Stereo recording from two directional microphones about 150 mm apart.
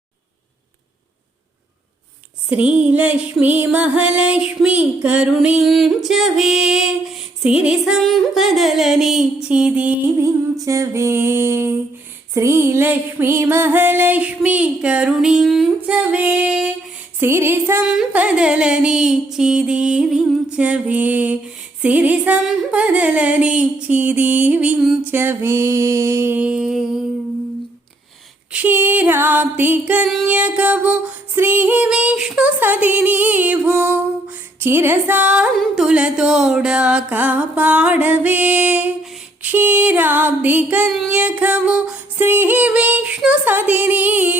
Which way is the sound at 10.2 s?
20° right (ahead or behind).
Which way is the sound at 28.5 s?
10° right (ahead or behind).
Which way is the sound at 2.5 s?
10° right (ahead or behind).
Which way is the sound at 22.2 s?
10° right (ahead or behind).